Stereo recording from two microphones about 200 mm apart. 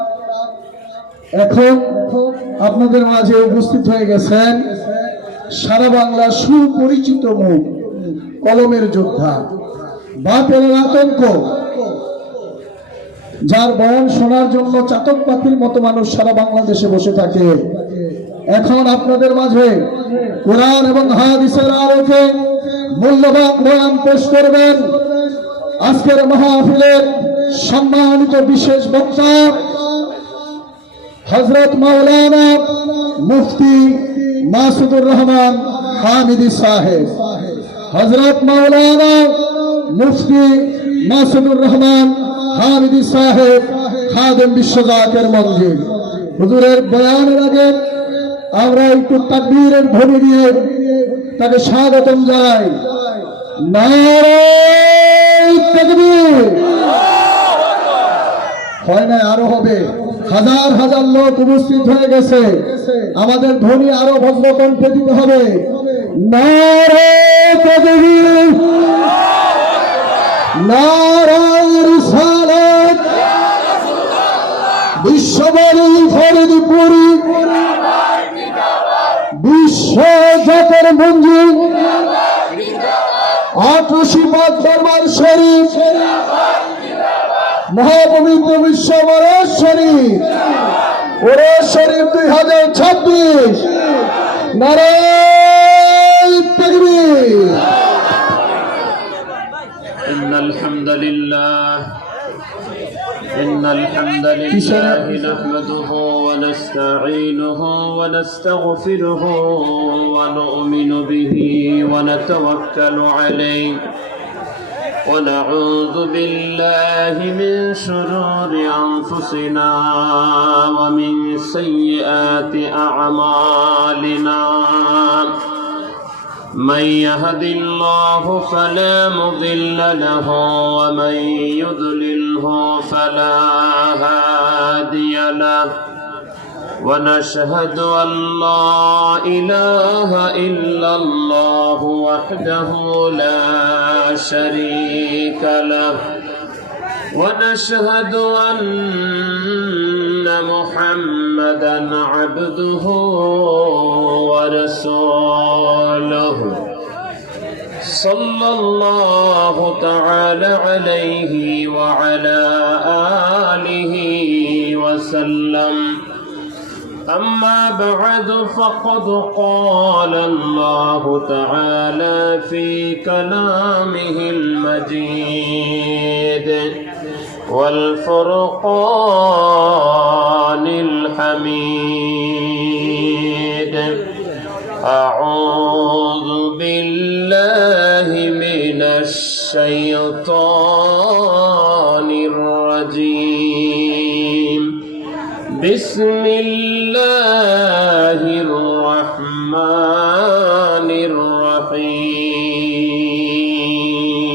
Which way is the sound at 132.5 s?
40° right (ahead or behind).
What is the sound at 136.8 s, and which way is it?
A man's voice, 35° right (ahead or behind).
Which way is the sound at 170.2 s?
45° right (ahead or behind).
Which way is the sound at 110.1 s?
55° right (ahead or behind).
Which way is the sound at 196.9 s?
50° right (ahead or behind).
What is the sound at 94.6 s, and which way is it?
A man's voice, 25° left (ahead or behind).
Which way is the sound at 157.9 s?
50° right (ahead or behind).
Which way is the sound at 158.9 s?
55° right (ahead or behind).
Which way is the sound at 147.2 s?
55° right (ahead or behind).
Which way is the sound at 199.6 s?
55° right (ahead or behind).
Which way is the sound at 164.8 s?
45° right (ahead or behind).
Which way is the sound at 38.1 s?
60° right (ahead or behind).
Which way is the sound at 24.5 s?
60° right (ahead or behind).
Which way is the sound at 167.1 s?
45° right (ahead or behind).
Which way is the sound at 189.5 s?
55° right (ahead or behind).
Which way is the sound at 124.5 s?
40° right (ahead or behind).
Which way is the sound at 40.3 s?
50° right (ahead or behind).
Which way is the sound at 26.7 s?
60° right (ahead or behind).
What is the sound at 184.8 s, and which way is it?
Mantra, centre (ahead or behind).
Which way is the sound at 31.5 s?
60° right (ahead or behind).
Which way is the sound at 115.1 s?
55° right (ahead or behind).